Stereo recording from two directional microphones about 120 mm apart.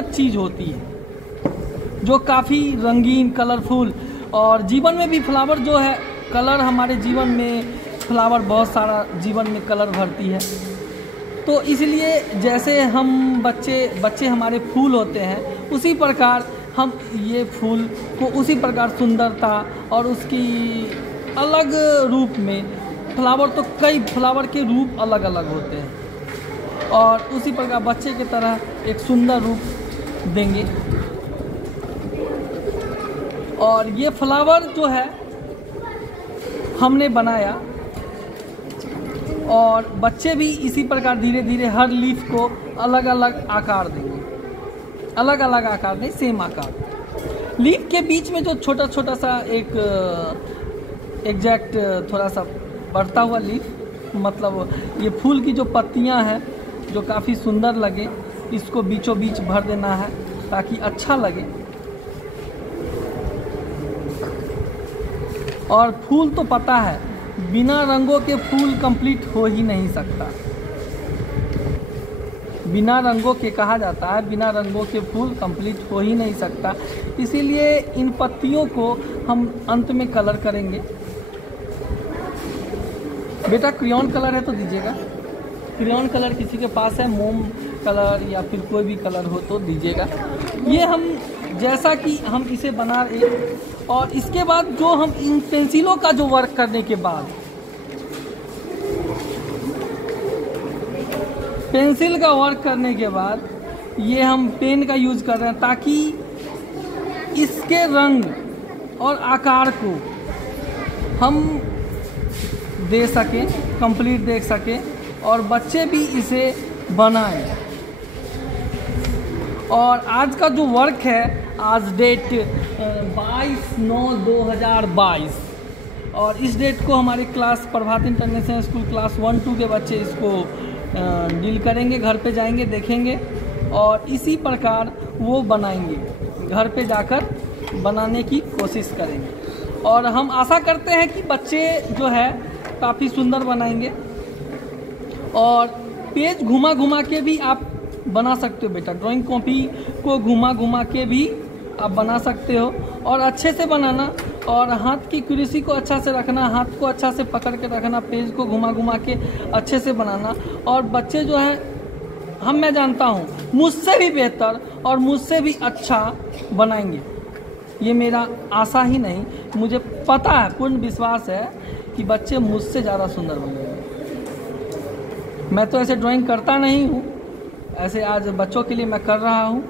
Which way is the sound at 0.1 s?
50° left (ahead or behind).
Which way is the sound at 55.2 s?
45° left (ahead or behind).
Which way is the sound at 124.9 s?
50° left (ahead or behind).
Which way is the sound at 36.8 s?
45° left (ahead or behind).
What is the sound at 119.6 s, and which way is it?
A woman's voice, 35° left (ahead or behind).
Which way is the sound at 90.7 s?
50° left (ahead or behind).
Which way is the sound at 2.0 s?
45° left (ahead or behind).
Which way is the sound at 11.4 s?
45° left (ahead or behind).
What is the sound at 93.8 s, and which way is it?
Speech, 50° left (ahead or behind).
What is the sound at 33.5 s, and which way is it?
A woman's voice, 40° left (ahead or behind).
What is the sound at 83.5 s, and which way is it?
A woman's voice, 40° left (ahead or behind).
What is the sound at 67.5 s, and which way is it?
A woman's voice, 35° left (ahead or behind).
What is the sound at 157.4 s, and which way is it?
A woman's voice, 45° left (ahead or behind).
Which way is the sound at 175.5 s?
45° left (ahead or behind).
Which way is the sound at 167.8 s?
40° left (ahead or behind).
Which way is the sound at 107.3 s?
35° left (ahead or behind).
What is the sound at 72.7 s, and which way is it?
A woman's voice, 35° left (ahead or behind).